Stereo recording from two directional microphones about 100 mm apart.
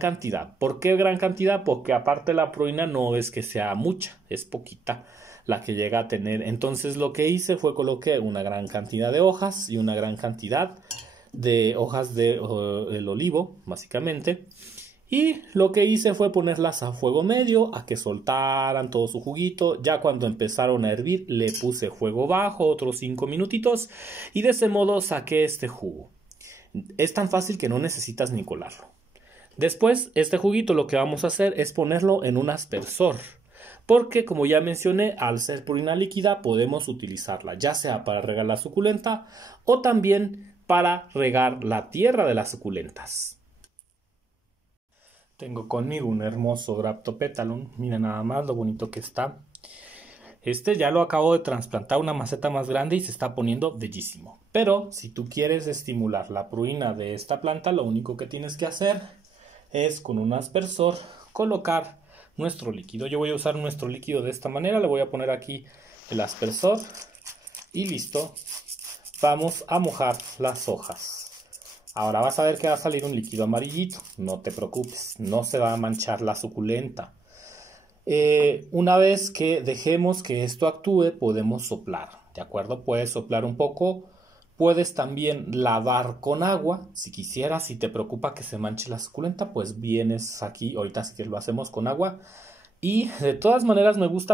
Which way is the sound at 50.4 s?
15° right (ahead or behind).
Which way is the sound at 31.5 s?
25° right (ahead or behind).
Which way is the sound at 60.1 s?
90° right.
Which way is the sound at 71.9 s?
30° right (ahead or behind).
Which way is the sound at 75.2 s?
35° right (ahead or behind).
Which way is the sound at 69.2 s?
35° right (ahead or behind).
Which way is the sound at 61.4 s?
25° right (ahead or behind).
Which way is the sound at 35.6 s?
55° right (ahead or behind).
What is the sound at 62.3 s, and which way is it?
Speech, 10° right (ahead or behind).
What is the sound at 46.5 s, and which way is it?
Speech, 45° right (ahead or behind).